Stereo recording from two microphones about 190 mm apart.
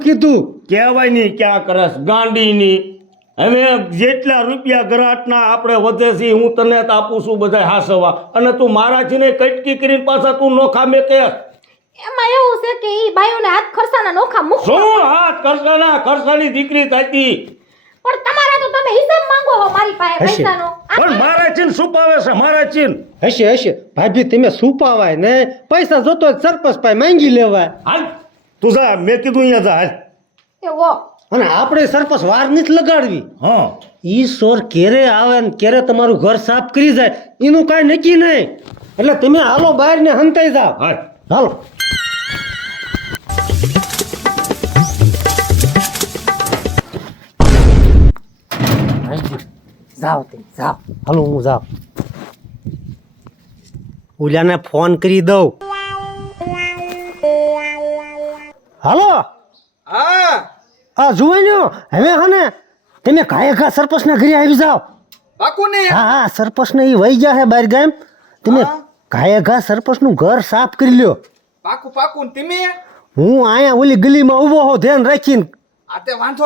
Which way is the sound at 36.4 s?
60° right (ahead or behind).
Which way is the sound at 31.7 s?
35° right (ahead or behind).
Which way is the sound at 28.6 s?
50° right (ahead or behind).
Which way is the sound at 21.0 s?
60° right (ahead or behind).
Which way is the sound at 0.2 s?
40° right (ahead or behind).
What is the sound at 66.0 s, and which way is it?
Speech, 20° right (ahead or behind).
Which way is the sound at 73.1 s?
25° right (ahead or behind).